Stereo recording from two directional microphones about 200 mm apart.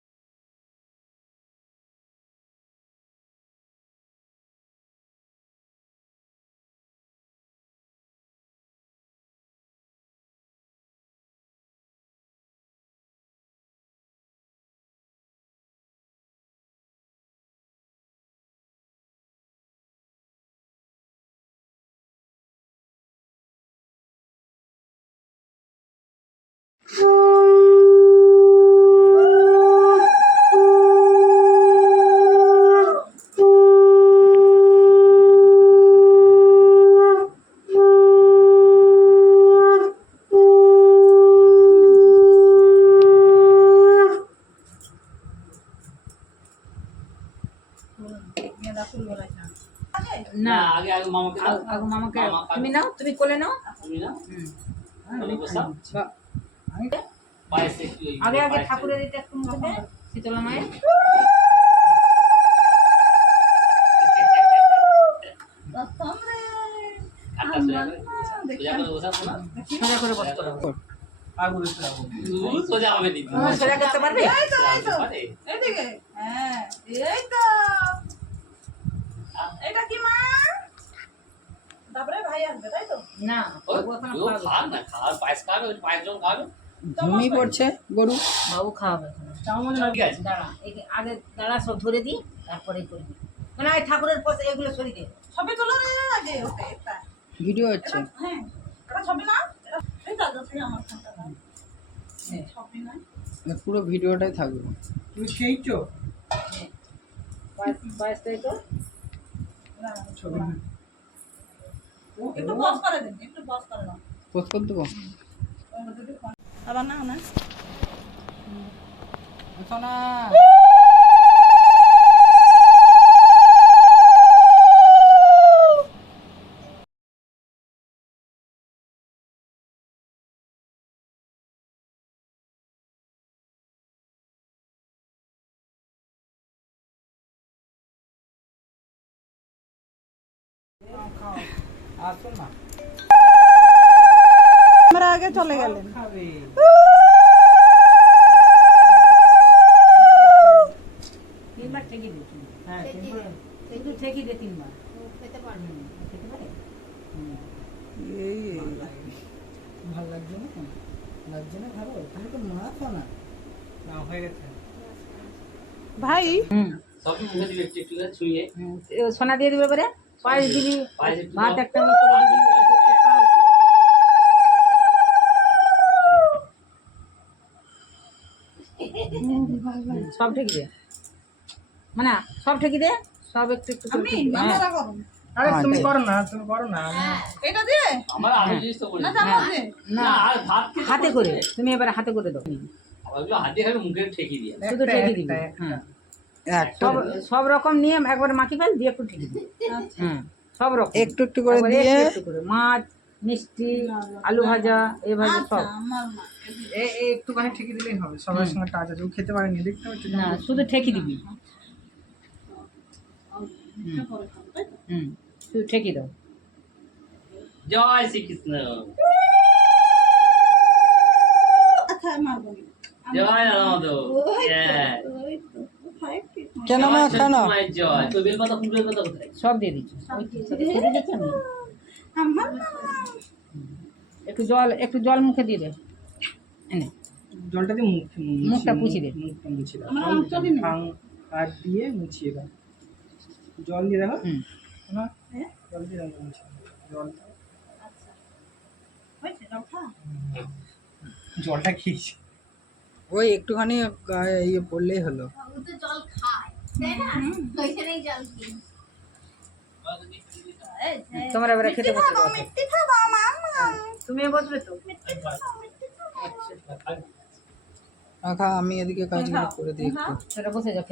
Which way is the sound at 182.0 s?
20° left (ahead or behind).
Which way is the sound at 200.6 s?
15° left (ahead or behind).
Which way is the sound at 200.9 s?
Centre (ahead or behind).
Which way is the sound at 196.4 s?
Centre (ahead or behind).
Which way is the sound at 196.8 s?
15° left (ahead or behind).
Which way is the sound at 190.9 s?
10° left (ahead or behind).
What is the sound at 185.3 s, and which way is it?
Speech, 5° left (ahead or behind).